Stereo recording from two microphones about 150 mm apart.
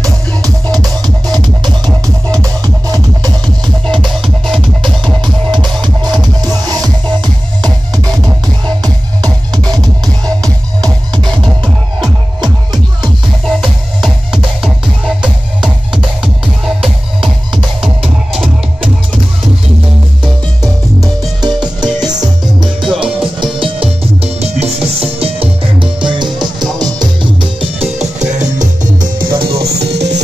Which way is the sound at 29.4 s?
90° right.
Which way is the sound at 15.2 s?
5° right (ahead or behind).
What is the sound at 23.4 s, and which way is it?
Music, 35° right (ahead or behind).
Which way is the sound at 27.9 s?
55° right (ahead or behind).